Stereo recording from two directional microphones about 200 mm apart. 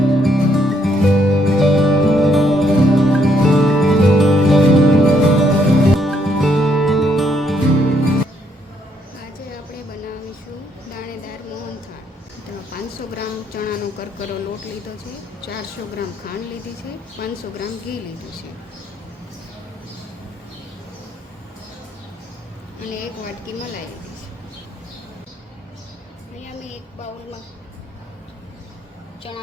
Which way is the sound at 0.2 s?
Centre (ahead or behind).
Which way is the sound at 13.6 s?
45° left (ahead or behind).